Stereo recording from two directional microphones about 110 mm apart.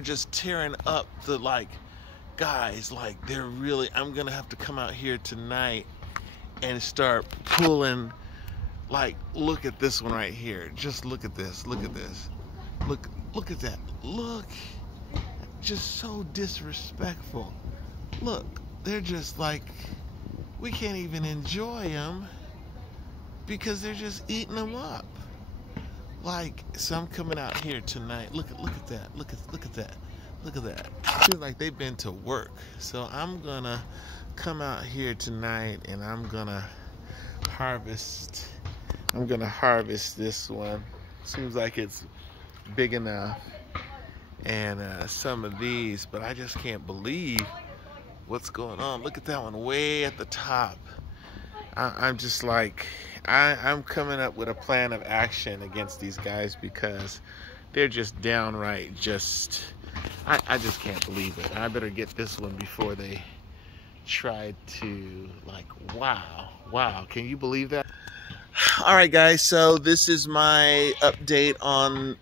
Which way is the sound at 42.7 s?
30° right (ahead or behind).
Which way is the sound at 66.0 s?
65° left (ahead or behind).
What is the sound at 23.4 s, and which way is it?
Speech, 5° right (ahead or behind).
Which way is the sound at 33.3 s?
10° right (ahead or behind).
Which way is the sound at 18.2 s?
10° left (ahead or behind).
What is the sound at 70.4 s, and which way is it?
Speech, 35° right (ahead or behind).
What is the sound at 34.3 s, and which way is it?
Speech, 35° right (ahead or behind).